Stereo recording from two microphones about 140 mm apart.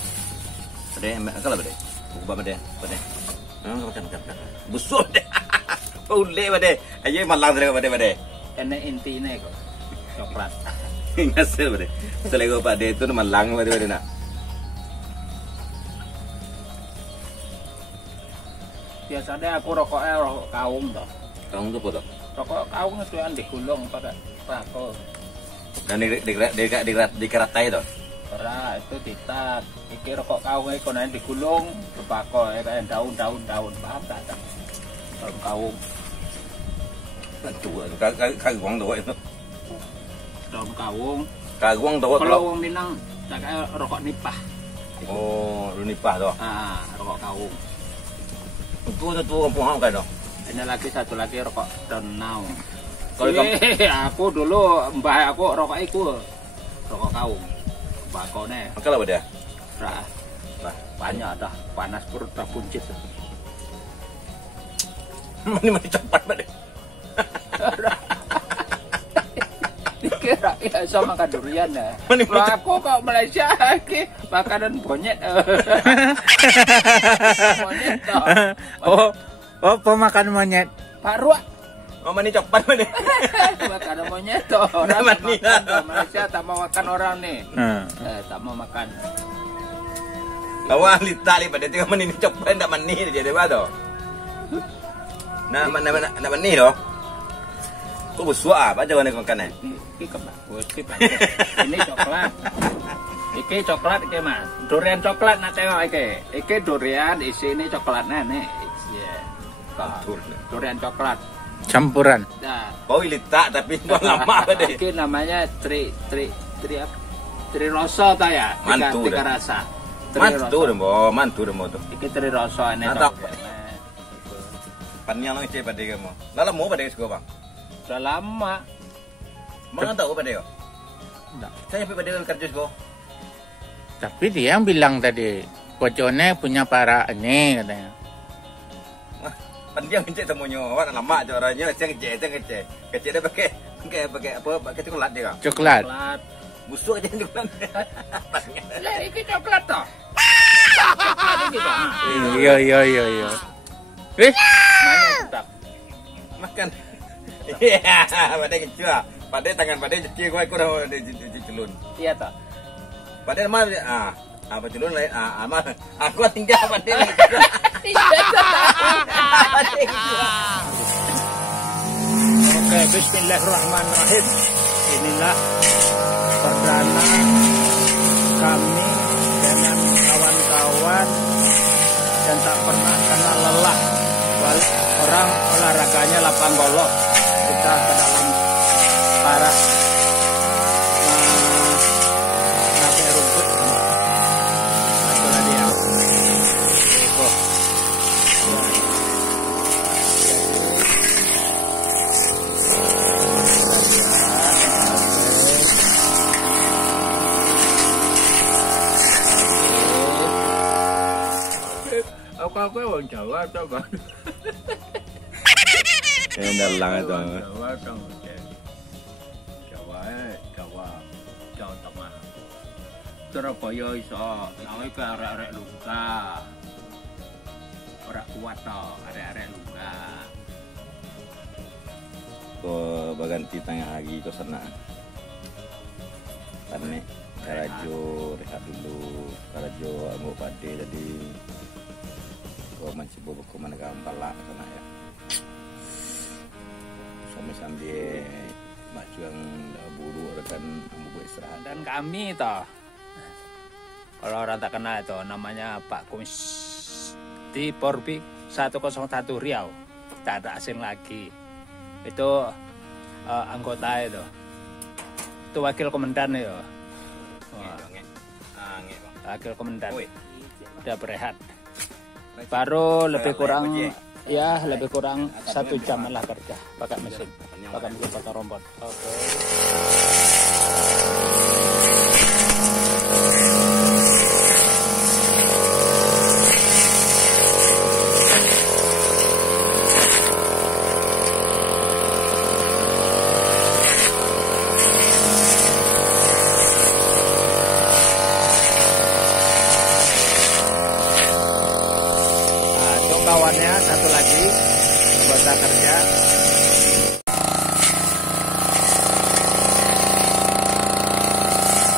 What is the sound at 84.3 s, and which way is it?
Speech, 15° right (ahead or behind).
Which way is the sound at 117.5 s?
5° right (ahead or behind).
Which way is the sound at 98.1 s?
Centre (ahead or behind).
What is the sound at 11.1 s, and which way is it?
Speech, centre (ahead or behind).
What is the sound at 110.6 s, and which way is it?
Speech, 10° right (ahead or behind).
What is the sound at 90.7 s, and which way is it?
Speech, 5° left (ahead or behind).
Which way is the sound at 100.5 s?
Centre (ahead or behind).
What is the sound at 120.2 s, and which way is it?
Speech, 5° right (ahead or behind).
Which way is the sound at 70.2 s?
10° right (ahead or behind).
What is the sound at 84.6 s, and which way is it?
Speech, 5° right (ahead or behind).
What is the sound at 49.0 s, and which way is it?
Speech, 5° left (ahead or behind).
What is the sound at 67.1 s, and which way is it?
Music, centre (ahead or behind).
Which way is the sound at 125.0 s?
5° left (ahead or behind).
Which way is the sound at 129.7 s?
5° left (ahead or behind).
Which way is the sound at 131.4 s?
5° left (ahead or behind).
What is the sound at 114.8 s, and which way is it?
Speech, 15° right (ahead or behind).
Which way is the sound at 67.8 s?
Centre (ahead or behind).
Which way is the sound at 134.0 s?
Centre (ahead or behind).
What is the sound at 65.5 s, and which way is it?
Speech, centre (ahead or behind).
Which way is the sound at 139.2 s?
10° left (ahead or behind).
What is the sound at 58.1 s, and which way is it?
Speech, centre (ahead or behind).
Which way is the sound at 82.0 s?
10° right (ahead or behind).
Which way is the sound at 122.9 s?
Centre (ahead or behind).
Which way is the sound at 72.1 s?
Centre (ahead or behind).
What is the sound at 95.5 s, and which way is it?
Speech, centre (ahead or behind).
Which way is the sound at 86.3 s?
15° right (ahead or behind).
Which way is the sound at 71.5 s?
10° right (ahead or behind).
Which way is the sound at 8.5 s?
15° right (ahead or behind).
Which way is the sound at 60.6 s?
5° right (ahead or behind).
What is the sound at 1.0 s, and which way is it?
Speech, centre (ahead or behind).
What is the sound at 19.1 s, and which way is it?
Speech, 15° right (ahead or behind).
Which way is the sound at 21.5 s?
Centre (ahead or behind).